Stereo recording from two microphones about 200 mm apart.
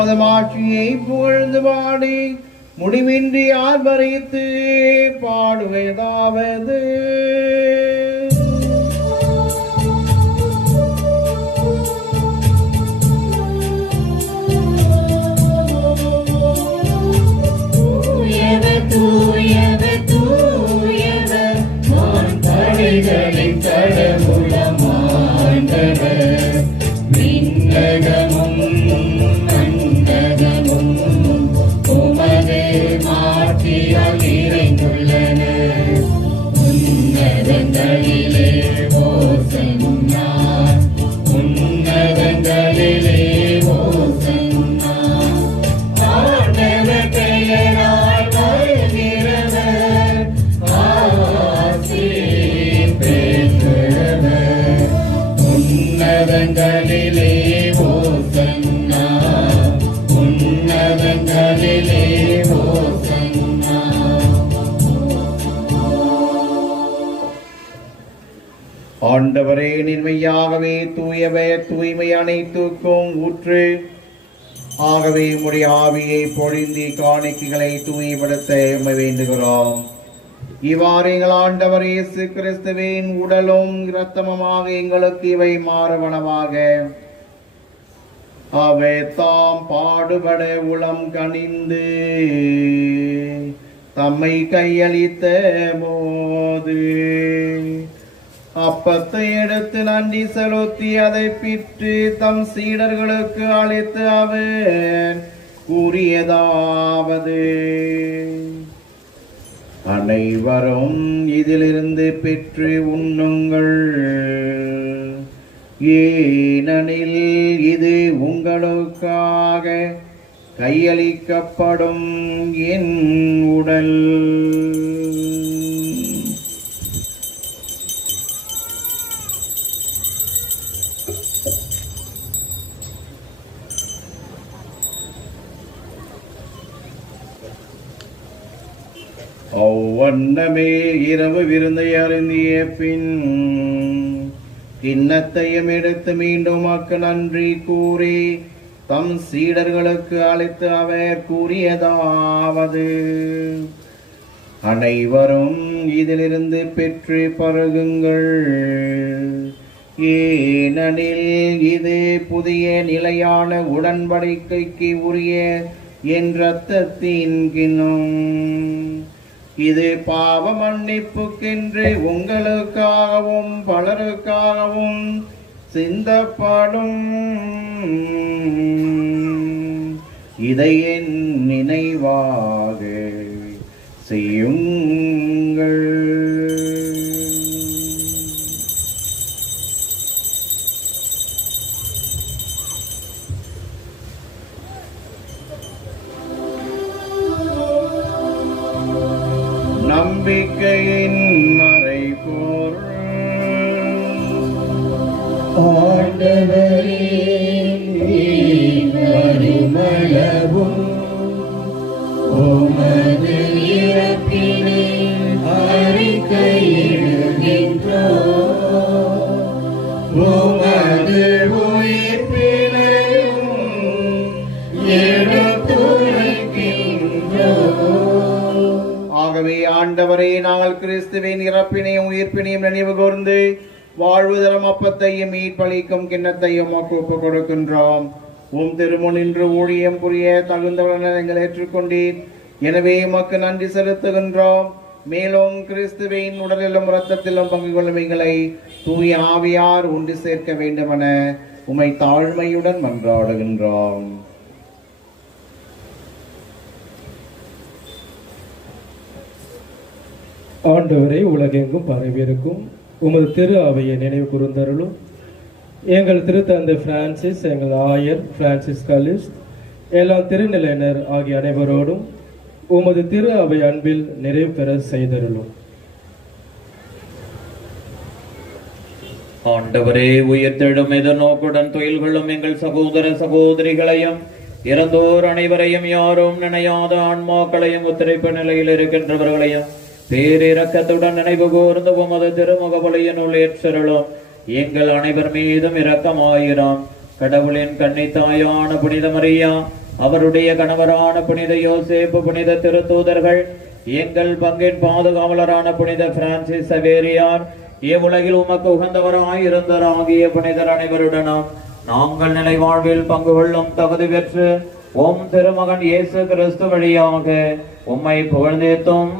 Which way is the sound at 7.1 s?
35° right (ahead or behind).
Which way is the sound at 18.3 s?
35° right (ahead or behind).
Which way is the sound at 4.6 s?
35° right (ahead or behind).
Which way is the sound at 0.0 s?
35° right (ahead or behind).